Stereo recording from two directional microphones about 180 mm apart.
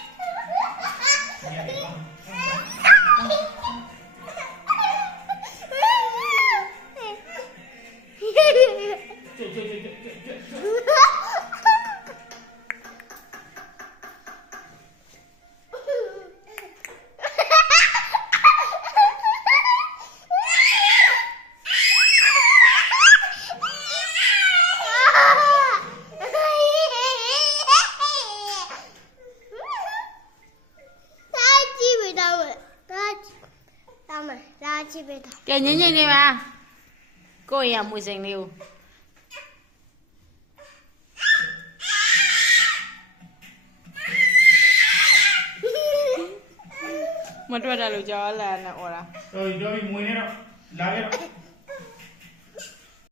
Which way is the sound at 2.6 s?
65° right (ahead or behind).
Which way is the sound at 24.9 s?
Centre (ahead or behind).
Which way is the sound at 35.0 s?
10° right (ahead or behind).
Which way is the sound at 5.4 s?
15° right (ahead or behind).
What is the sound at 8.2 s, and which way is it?
Laughter, 5° left (ahead or behind).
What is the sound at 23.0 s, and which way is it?
Laughter, 5° left (ahead or behind).